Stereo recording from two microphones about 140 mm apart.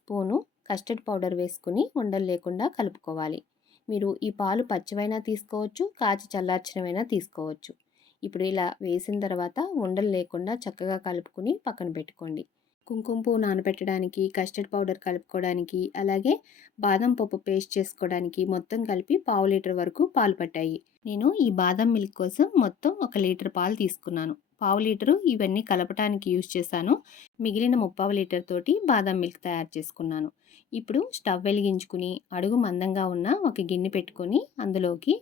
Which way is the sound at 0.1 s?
25° left (ahead or behind).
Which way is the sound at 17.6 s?
60° left (ahead or behind).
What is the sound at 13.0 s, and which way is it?
Speech, 60° left (ahead or behind).